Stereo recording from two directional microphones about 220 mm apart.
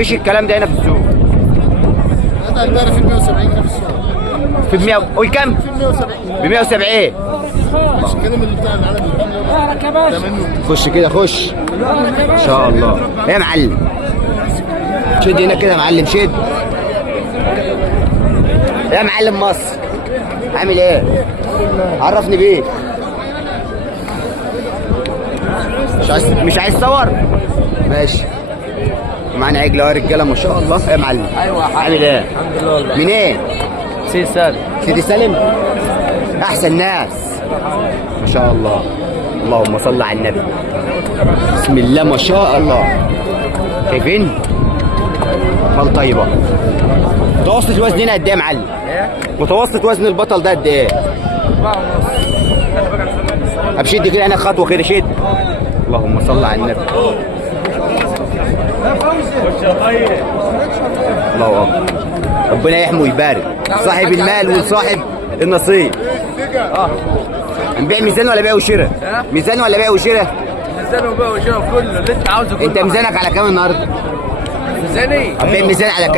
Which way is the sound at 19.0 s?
15° right (ahead or behind).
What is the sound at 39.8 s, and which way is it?
Speech, 10° right (ahead or behind).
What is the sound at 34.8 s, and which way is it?
A man's voice, 20° right (ahead or behind).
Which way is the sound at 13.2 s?
10° right (ahead or behind).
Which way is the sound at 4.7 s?
Centre (ahead or behind).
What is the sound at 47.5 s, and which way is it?
A man's voice, 30° right (ahead or behind).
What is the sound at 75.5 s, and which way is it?
A man's voice, 15° right (ahead or behind).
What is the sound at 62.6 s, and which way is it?
A man's voice, 15° right (ahead or behind).